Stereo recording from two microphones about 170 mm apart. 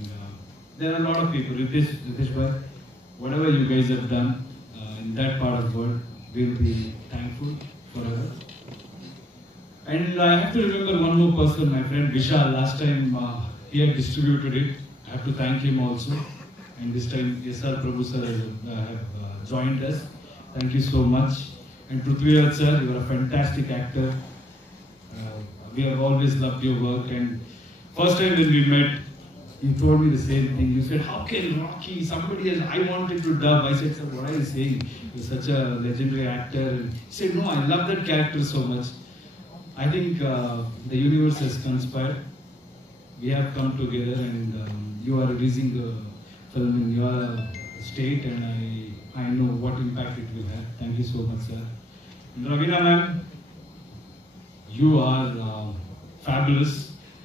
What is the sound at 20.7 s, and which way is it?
A man's voice, 50° left (ahead or behind).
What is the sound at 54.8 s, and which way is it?
A man's voice, 45° left (ahead or behind).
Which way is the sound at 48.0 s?
50° left (ahead or behind).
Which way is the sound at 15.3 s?
50° left (ahead or behind).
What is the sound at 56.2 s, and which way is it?
A man's voice, 45° left (ahead or behind).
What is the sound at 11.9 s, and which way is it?
A man's voice, 45° left (ahead or behind).